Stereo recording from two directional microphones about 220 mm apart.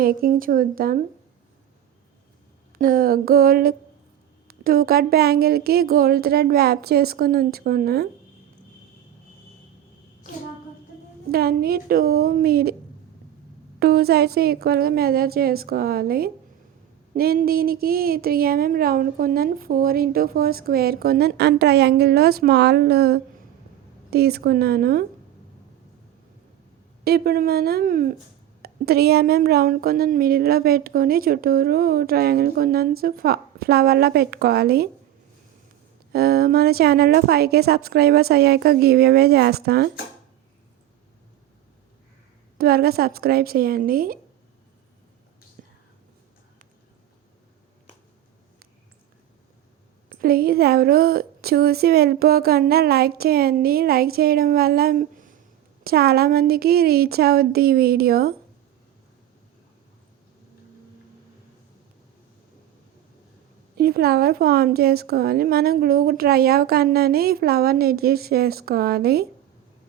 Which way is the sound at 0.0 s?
40° right (ahead or behind).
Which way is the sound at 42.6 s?
45° right (ahead or behind).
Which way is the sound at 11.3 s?
45° right (ahead or behind).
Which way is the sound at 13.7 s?
45° right (ahead or behind).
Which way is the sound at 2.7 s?
40° right (ahead or behind).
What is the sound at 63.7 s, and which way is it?
A woman's voice, 45° right (ahead or behind).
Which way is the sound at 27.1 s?
45° right (ahead or behind).